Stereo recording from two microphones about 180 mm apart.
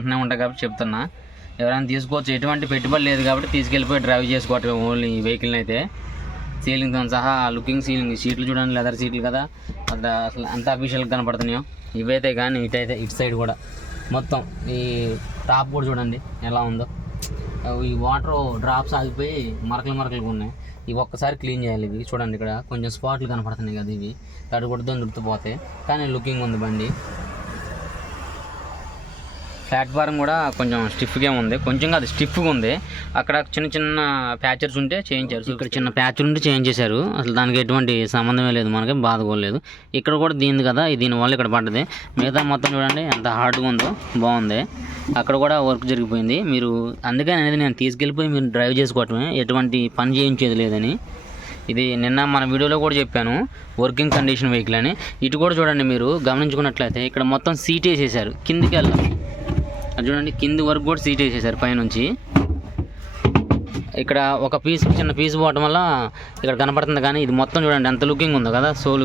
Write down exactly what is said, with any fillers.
ఉంటాయి కాబట్టి చెప్తున్నా, ఎవరైనా తీసుకోవచ్చు. ఎటువంటి పెట్టుబడి లేదు కాబట్టి తీసుకెళ్ళిపోయి డ్రైవ్ చేసుకోవటం ఓన్లీ ఈ వెహికల్ని అయితే. సీలింగ్తో సహా లుకింగ్ సీలింగ్ సీట్లు చూడండి, లెదర్ సీట్లు కదా, అక్కడ అసలు అంత అఫీషియల్గా కనపడుతున్నాయో ఇవైతే. కానీ ఇటైతే ఇటు సైడ్ కూడా మొత్తం ఈ టాప్ కూడా చూడండి ఎలా ఉందో. ఈ వాటర్ డ్రాప్స్ ఆగిపోయి మరకలు మరకలుగా ఉన్నాయి. ఇవి ఒక్కసారి క్లీన్ చేయాలి. ఇవి చూడండి ఇక్కడ కొంచెం స్పాట్లు కనపడుతున్నాయి కదా, ఇవి తడి కొడుతూ దుర్తిపోతాయి. కానీ లుకింగ్ ఉంది బండి. ప్లాట్ఫారం కూడా కొంచెం స్టిఫ్గా ఉంది, కొంచెం కాదు స్టిఫ్గా ఉంది. అక్కడ చిన్న చిన్న ప్యాచర్స్ ఉంటే చేయించారు. ఇక్కడ చిన్న ప్యాచర్ ఉంటే చేంజ్ చేశారు. అసలు దానికి ఎటువంటి సంబంధమే లేదు, మనకి బాధకోలేదు. ఇక్కడ కూడా దీనిది కదా, దీనివల్ల ఇక్కడ పడ్డది. మిగతా మొత్తం చూడండి ఎంత హార్డ్గా ఉందో, బాగుంది. అక్కడ కూడా వర్క్ జరిగిపోయింది. మీరు అందుకని అనేది నేను తీసుకెళ్ళిపోయి మీరు డ్రైవ్ చేసుకోవటమే, ఎటువంటి పని చేయించేది లేదని. ఇది నిన్న మన వీడియోలో కూడా చెప్పాను, వర్కింగ్ కండిషన్ వెహికల్ అని. ఇటు కూడా చూడండి, మీరు గమనించుకున్నట్లయితే ఇక్కడ మొత్తం సీట్ వేసేసారు, కిందికి వెళ్ళాలి. అది చూడండి, కింది వరకు కూడా సీట్ వేసేసారు పైనుంచి. ఇక్కడ ఒక పీస్ చిన్న పీస్ పోవటం వల్ల ఇక్కడ కనపడుతుంది, కానీ ఇది మొత్తం చూడండి ఎంత లుకింగ్ ఉందో కదా, సో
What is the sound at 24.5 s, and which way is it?
A man's voice, 30° left (ahead or behind).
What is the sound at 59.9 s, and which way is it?
Speech, centre (ahead or behind).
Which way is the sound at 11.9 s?
Centre (ahead or behind).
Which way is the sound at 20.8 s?
40° left (ahead or behind).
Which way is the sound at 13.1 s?
25° left (ahead or behind).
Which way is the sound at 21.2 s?
25° left (ahead or behind).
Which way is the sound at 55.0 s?
5° left (ahead or behind).